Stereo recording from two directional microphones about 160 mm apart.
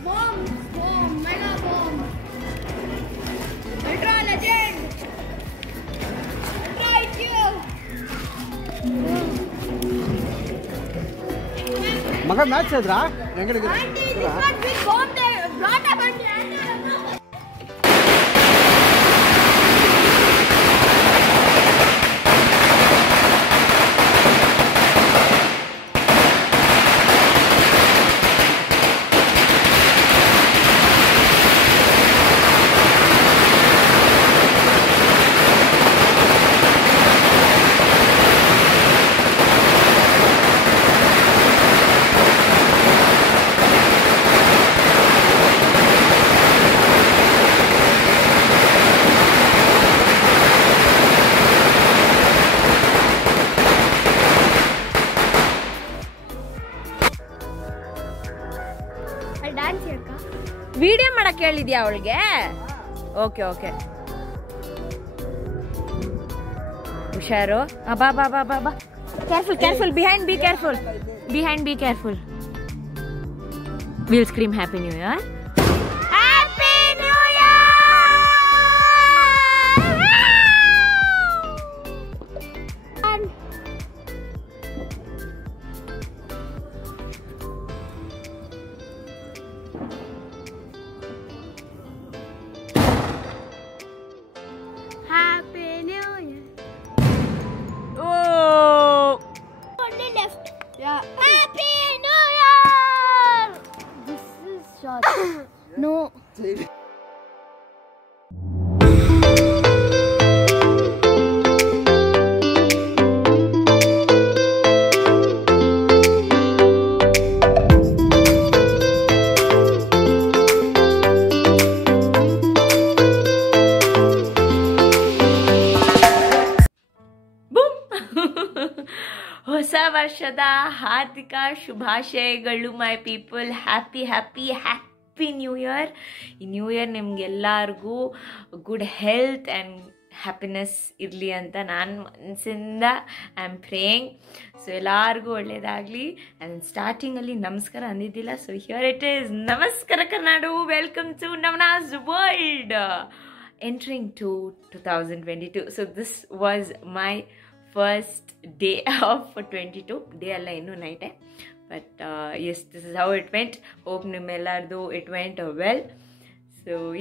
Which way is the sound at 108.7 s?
Centre (ahead or behind).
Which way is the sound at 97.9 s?
5° left (ahead or behind).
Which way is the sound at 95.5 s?
75° left (ahead or behind).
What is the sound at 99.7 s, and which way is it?
Music, 40° right (ahead or behind).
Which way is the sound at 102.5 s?
15° left (ahead or behind).